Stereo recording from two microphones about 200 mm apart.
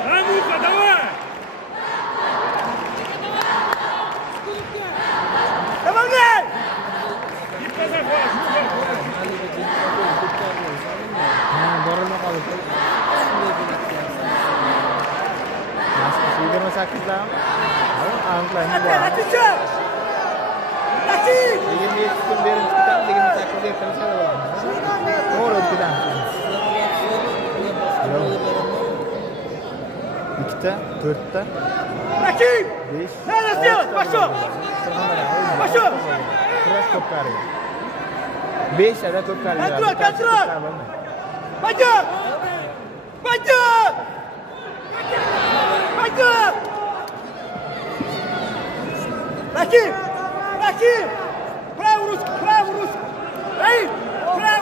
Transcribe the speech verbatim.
А ну-ка, давай! Добавляй! ikkita, to'rtta, rakib, besh, Пошел! Пошел! Kurash to'pkariga. besh ada to'pkariga. Kontrol, kontrol! Maju! Maju! Maju! Rakib! Rakib! Prav rus, prav rus! Ey!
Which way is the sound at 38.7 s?
10° right (ahead or behind).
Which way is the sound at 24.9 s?
15° left (ahead or behind).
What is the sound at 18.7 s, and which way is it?
Speech, 10° left (ahead or behind).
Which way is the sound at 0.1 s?
50° left (ahead or behind).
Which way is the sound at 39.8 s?
5° left (ahead or behind).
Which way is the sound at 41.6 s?
5° left (ahead or behind).